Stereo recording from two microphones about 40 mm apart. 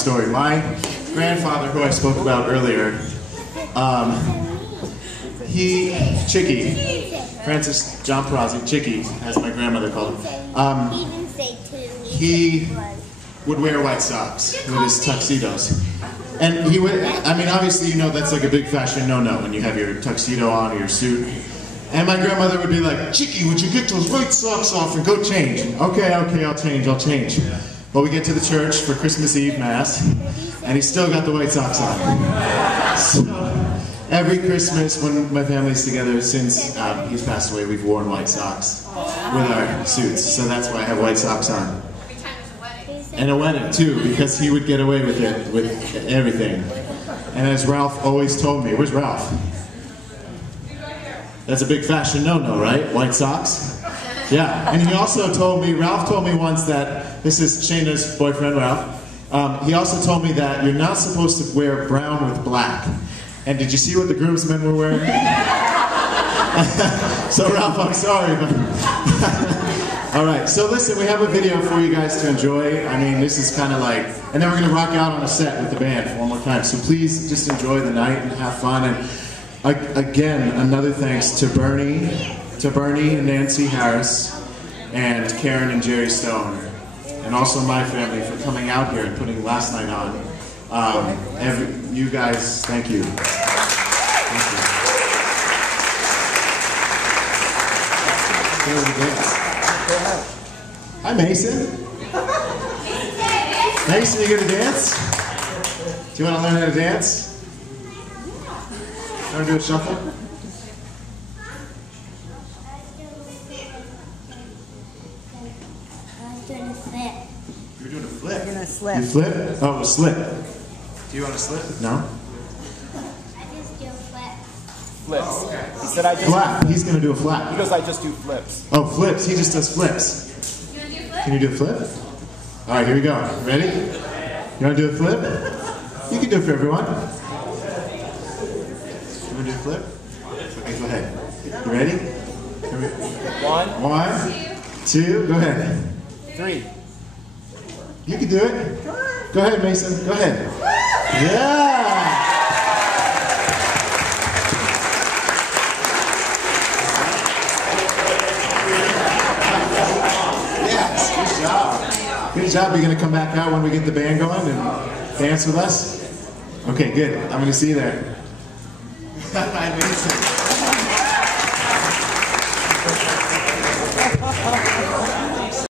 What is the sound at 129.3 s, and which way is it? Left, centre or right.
A man's voice, right.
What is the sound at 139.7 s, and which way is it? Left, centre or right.
Speech, right.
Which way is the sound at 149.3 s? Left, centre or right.
Centre.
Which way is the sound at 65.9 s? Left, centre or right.
Centre.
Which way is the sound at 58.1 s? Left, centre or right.
Centre.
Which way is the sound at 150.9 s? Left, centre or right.
Centre.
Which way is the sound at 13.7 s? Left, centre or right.
Centre.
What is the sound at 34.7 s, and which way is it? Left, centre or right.
A man's voice, centre.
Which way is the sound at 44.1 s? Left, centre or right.
Right.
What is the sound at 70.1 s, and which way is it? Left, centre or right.
A man's voice, centre.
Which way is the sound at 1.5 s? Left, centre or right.
Centre.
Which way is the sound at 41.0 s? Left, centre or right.
Right.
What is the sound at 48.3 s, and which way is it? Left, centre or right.
A man's voice, centre.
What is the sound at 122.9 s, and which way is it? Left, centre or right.
Bow-wow, centre.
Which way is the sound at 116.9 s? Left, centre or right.
Centre.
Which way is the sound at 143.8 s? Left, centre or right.
Centre.